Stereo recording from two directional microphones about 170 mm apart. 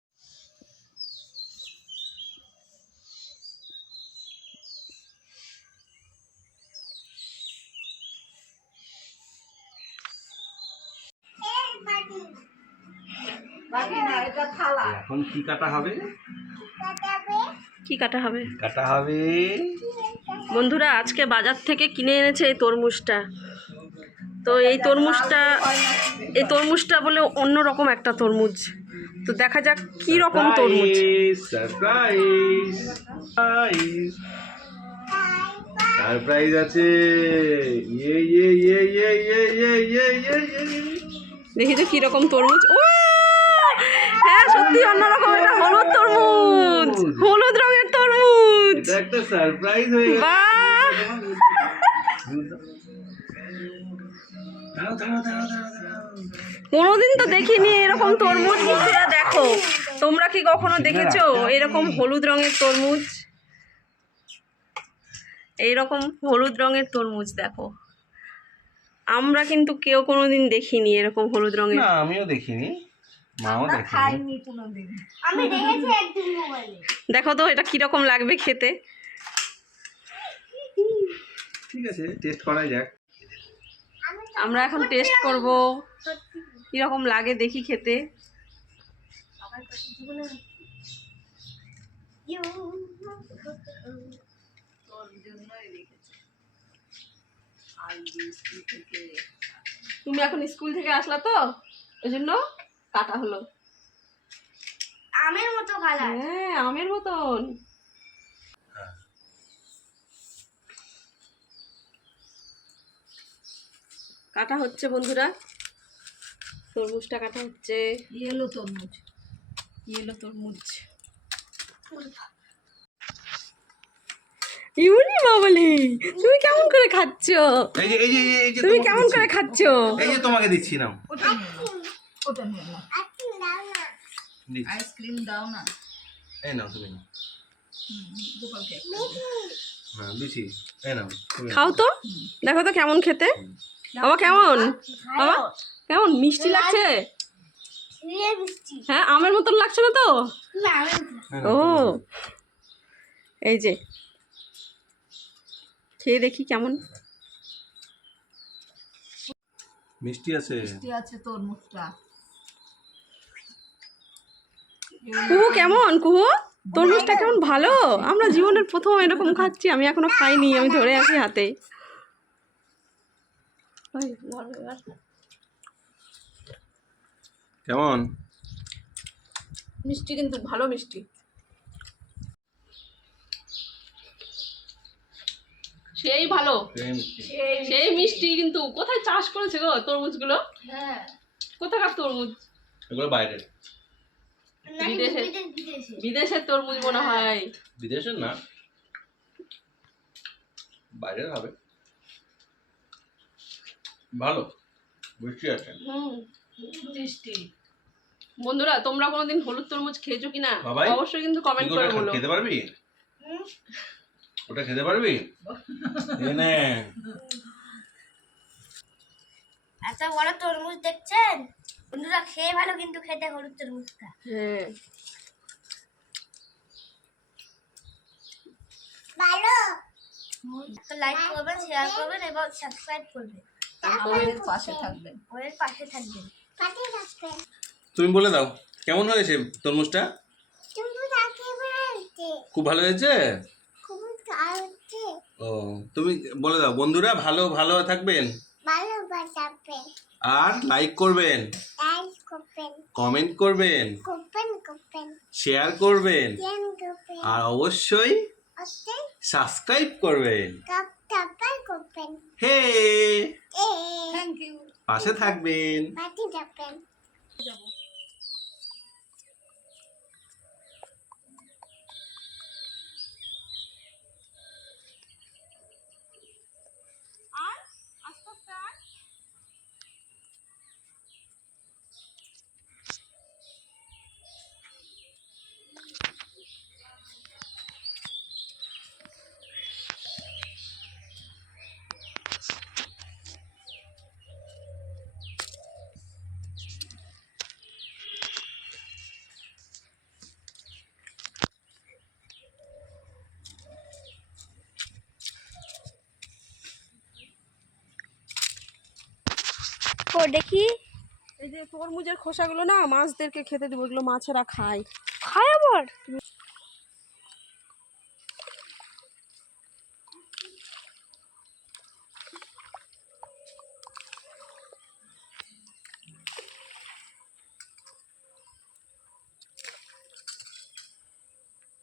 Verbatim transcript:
এখন কি কাটা হবে? কি কাটা হবে? কাটা হবে বন্ধুরা, আজকে বাজার থেকে কিনে এনেছে এই তরমুজটা। তো এই তরমুজটা এই তরমুজটা বলে অন্য রকম একটা তরমুজ। তো দেখা যাক কি রকম তরমুজ। সারপ্রাইজ সারপ্রাইজ আছে। ইয়ে ইয়ে ইয়ে ইয়ে ইয়ে ইয়ে ইয়ে ইয়ে দেখি তো কি রকম তরমুজ। ও হ্যাঁ, সত্যি অন্যরকম একটা হলুদ তরমুজ, হলুদ রঙের তরমুজ। এটা একটা সারপ্রাইজ হয়ে গেল। বাহ, দাঁড়াও দাঁড়াও দাঁড়াও দাঁড়াও। কোনোদিন তো দেখিনি এরকম তরমুজ। বন্ধুরা দেখো, তোমরা কি কখনো দেখেছো এরকম হলুদ রঙের তরমুজ? এইরকম হলুদ রঙের তরমুজ দেখো, আমরা কিন্তু কেউ কোনোদিন দেখিনি এরকম হলুদ রঙের। না, আমিও দেখিনি, মাও দেখিনি, আমি দেখেছি একদিন মোবাইলে। দেখো তো এটা কি রকম লাগবে খেতে। ঠিক আছে, টেস্ট করা যাক। আমরা এখন টেস্ট করব কি রকম লাগে দেখি খেতে। তুমি এখন স্কুল থেকে আসলা তো ওই জন্য কাটা হলো। আমের মতো কালার। হ্যাঁ, আমের মতন। কাটা হচ্ছে বন্ধুরা, তরমুজটা কাটা হচ্ছে। ইয়েলো তরমুজ, ইয়েলো তরমুজ। ইউনি বাবলি, তুমি কেমন করে খাচ্ছ? এই যে এই যে এই যে তুমি কেমন করে খাচ্ছ? এই যে তোমাকে দিচ্ছি নাও। ওটা ওটা নাও, আইসক্রিম দাও না, আইসক্রিম দাও না। এই নাও তুমি নাও। হুম, গোপাল কে হ্যাঁ দিছি। এই নাও, খাও তো, দেখো তো কেমন খেতে। বাবা কেমন? বাবা কেমন মিষ্টি লাগছে? হ্যাঁ, আমের মতন লাগছে না তো? ও এই যে খেয়ে দেখি কেমন মিষ্টি আছে। মিষ্টি আছে তরমুজটা। কুহু কেমন? কুহু তরমুজটা কেমন? ভালো। আমরা জীবনের প্রথম এরকম খাচ্ছি, আমি এখনো খাইনি, আমি ধরে আছি হাতে। কেমন মিষ্টি, কিন্তু ভালো মিষ্টি। সেই ভালো সেই মিষ্টি। কিন্তু কোথায় চাষ করেছে গো তরমুজ গুলো? হ্যাঁ, কোথাকার তরমুজ এগুলো? বাইরে, বিদেশে। বিদেশের তরমুজ মনে হয়। বিদেশের না, বাইরের হবে। ভালো মিষ্টি আছে। হুম, মিষ্টি। বন্ধুরা, তোমরা কোনোদিন হলুদ তরমুজ খেয়েছো কিনা অবশ্যই কিন্তু কমেন্ট করে বলো। খেতে পারবি? ওটা খেতে পারবি? এনে আচ্ছা, বড় তরমুজ দেখছেন বন্ধুরা? খেয়ে ভালো, কিন্তু খেতে হলুদ তরমুজটা। হ্যাঁ, ভালো। তো লাইক করবেন, শেয়ার করবেন এবং সাবস্ক্রাইব করবেন। আমাদের পাশে থাকবেন, আমাদের পাশে থাকবেন, পাশে থাকবেন। তুমি বলে দাও কেমন হয়েছে তরমুজটা? খুব ভালো হয়েছে। ও, তুমি বলে দাও বন্ধুরা ভালো ভালো থাকবেন, ভালো থাকবেন, আর লাইক করবেন, লাইক করবেন, কমেন্ট করবেন, কমেন্ট করবেন, শেয়ার করবেন, শেয়ার করবেন, আর অবশ্যই সাবস্ক্রাইব করবেন, সাবস্ক্রাইব করবেন। হে, থ্যাংক ইউ। পাশে থাকবেন, পাশে থাকবেন। দেখি এই যে তরমুজের খোসাগুলো না মাছদেরকে খেতে দেবো, এগুলো মাছেরা খায়। খায় আবার?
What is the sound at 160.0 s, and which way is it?
Speech, 20° left (ahead or behind).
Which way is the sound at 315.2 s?
5° left (ahead or behind).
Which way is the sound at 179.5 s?
5° right (ahead or behind).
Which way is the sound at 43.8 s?
30° right (ahead or behind).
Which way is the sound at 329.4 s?
90° left.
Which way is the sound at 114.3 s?
60° left (ahead or behind).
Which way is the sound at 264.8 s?
20° left (ahead or behind).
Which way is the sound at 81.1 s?
25° right (ahead or behind).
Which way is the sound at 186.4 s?
5° left (ahead or behind).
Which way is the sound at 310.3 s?
5° right (ahead or behind).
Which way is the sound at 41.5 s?
60° right (ahead or behind).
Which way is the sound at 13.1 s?
15° right (ahead or behind).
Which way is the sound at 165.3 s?
5° right (ahead or behind).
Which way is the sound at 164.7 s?
15° left (ahead or behind).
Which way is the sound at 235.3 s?
10° right (ahead or behind).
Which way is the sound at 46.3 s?
20° right (ahead or behind).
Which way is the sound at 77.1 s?
25° right (ahead or behind).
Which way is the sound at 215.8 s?
15° left (ahead or behind).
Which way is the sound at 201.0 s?
5° left (ahead or behind).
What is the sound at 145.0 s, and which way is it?
A woman's voice, 5° right (ahead or behind).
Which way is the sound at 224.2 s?
80° left.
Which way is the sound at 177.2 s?
Centre (ahead or behind).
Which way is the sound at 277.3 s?
10° left (ahead or behind).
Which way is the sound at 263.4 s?
5° left (ahead or behind).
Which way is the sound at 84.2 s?
Centre (ahead or behind).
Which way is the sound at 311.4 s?
35° left (ahead or behind).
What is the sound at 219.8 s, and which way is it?
Speech, 5° left (ahead or behind).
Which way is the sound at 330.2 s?
30° left (ahead or behind).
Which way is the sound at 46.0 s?
20° right (ahead or behind).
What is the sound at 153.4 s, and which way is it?
A woman's voice, 15° right (ahead or behind).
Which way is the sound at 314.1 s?
35° left (ahead or behind).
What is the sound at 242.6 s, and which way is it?
A man's voice, 15° left (ahead or behind).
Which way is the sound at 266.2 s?
5° left (ahead or behind).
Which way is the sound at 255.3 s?
20° left (ahead or behind).